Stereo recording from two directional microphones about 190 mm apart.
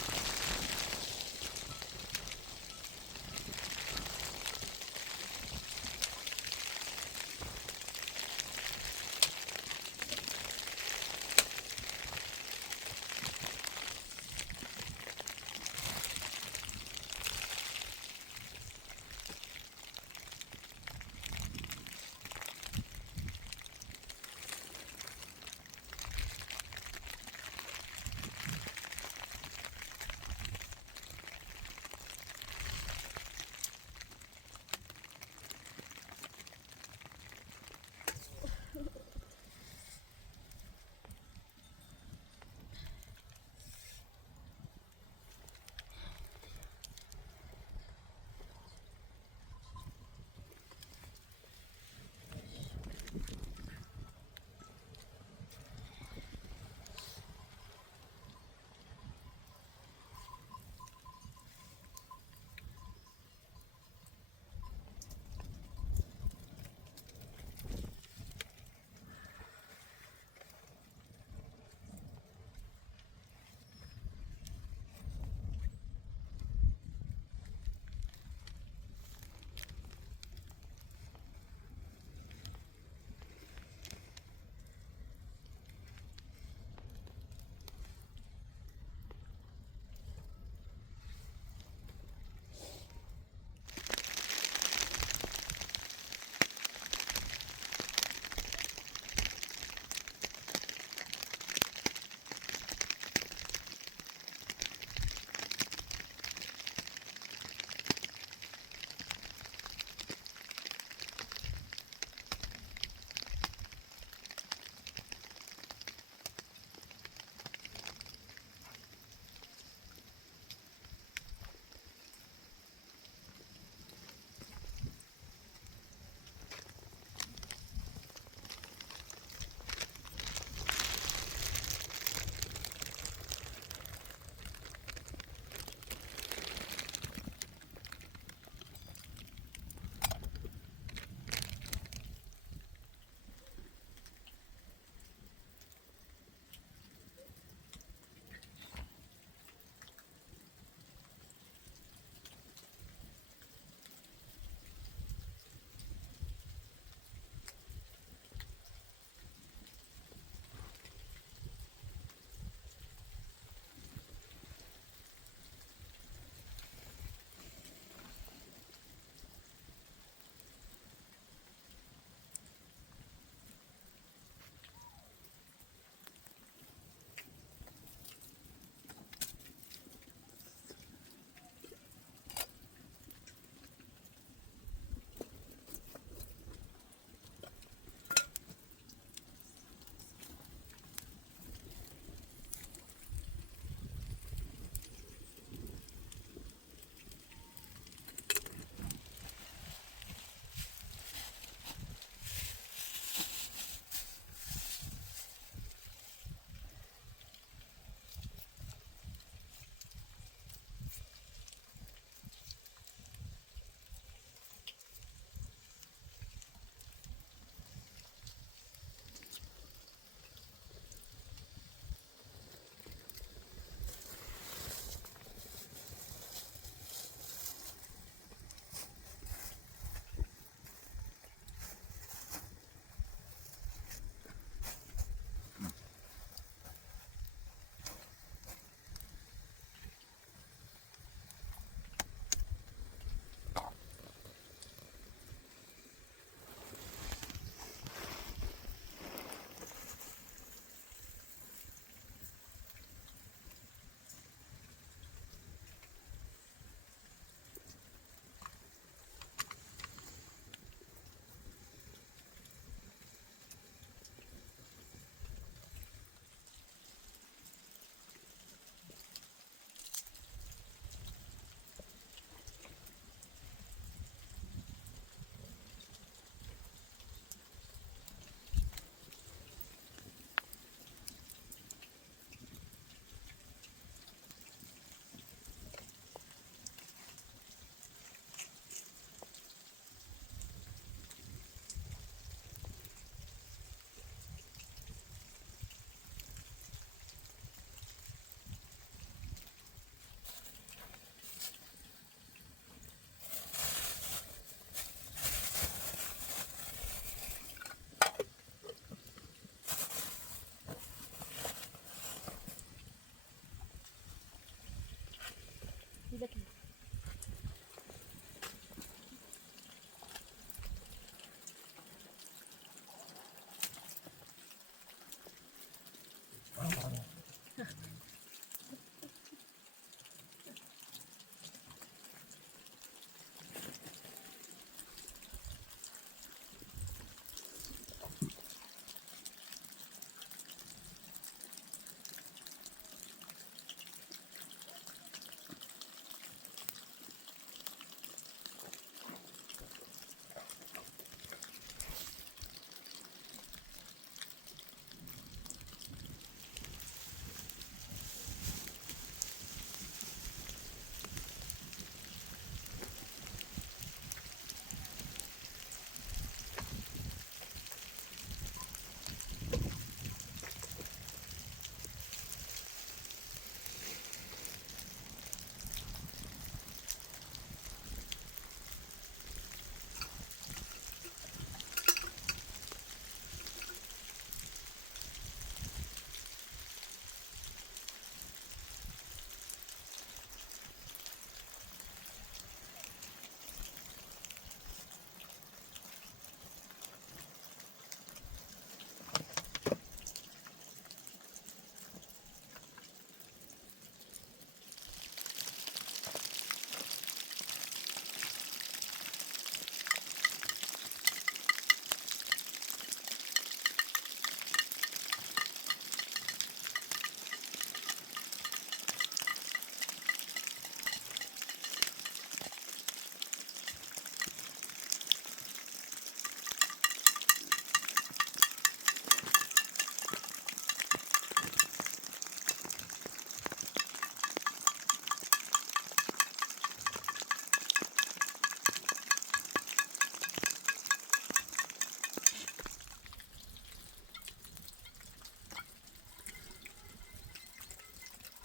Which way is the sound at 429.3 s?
15° right (ahead or behind).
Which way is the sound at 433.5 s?
10° right (ahead or behind).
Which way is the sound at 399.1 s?
20° left (ahead or behind).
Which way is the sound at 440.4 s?
5° right (ahead or behind).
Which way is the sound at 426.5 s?
5° right (ahead or behind).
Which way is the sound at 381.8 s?
50° left (ahead or behind).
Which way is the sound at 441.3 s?
5° right (ahead or behind).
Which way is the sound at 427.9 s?
Centre (ahead or behind).